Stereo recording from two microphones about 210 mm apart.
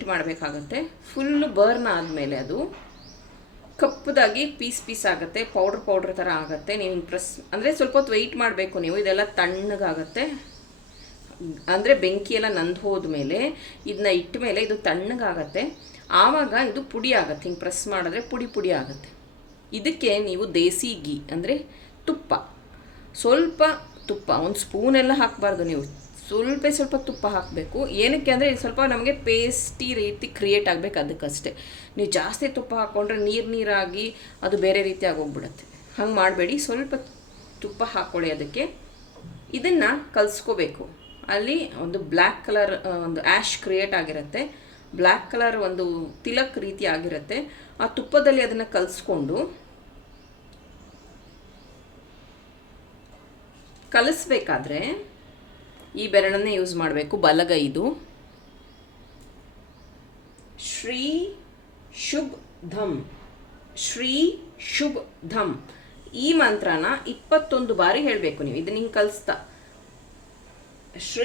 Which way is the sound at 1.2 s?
55° left (ahead or behind).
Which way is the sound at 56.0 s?
50° left (ahead or behind).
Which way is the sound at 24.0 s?
50° left (ahead or behind).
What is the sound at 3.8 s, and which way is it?
A woman's voice, 50° left (ahead or behind).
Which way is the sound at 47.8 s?
50° left (ahead or behind).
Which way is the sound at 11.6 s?
50° left (ahead or behind).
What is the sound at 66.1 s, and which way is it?
A woman's voice, 55° left (ahead or behind).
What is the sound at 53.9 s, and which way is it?
Speech, 55° left (ahead or behind).